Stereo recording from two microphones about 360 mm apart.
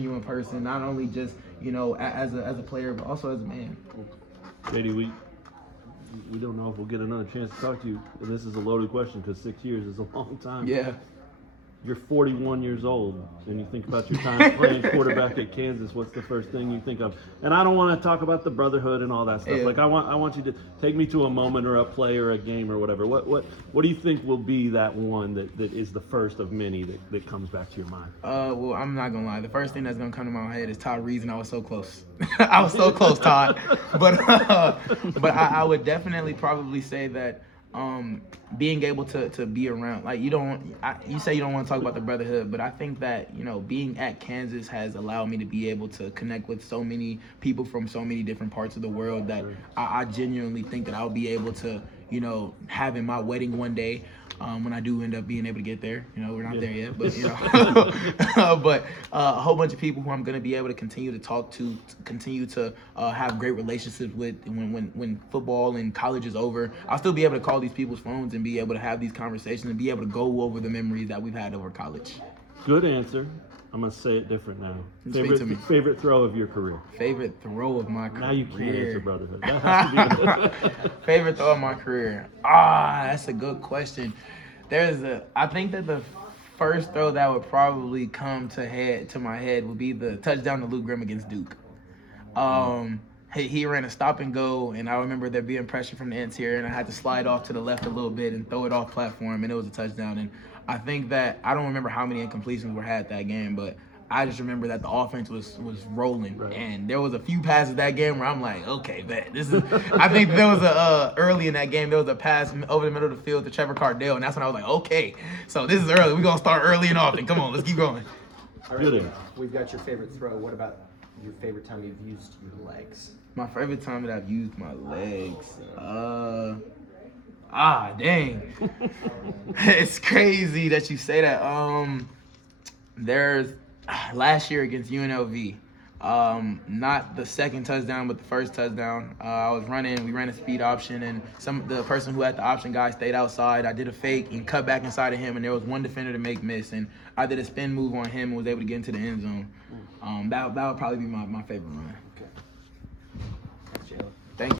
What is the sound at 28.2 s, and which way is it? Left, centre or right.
A man's voice, centre.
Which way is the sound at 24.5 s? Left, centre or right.
Centre.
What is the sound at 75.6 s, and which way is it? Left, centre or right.
Speech, centre.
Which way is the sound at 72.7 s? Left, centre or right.
Centre.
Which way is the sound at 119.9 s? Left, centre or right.
Right.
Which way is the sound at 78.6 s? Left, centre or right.
Centre.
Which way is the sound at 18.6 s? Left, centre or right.
Centre.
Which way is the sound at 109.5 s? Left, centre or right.
Right.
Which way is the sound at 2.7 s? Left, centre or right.
Centre.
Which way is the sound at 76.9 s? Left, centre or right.
Centre.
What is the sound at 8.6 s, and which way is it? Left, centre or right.
A man's voice, centre.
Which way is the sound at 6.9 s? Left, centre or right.
Centre.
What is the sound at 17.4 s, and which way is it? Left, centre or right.
A man's voice, right.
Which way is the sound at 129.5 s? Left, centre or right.
Centre.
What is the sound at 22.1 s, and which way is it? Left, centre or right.
Speech, centre.